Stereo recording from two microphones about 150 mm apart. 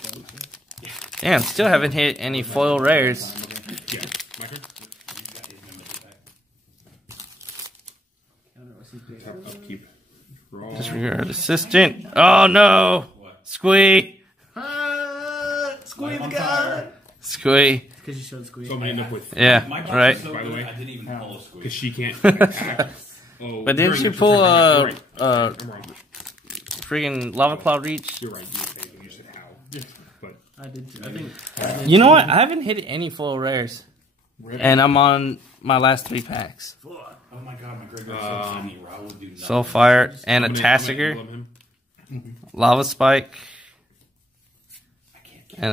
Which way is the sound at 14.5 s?
Centre (ahead or behind).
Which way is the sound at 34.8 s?
35° left (ahead or behind).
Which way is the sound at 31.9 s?
45° right (ahead or behind).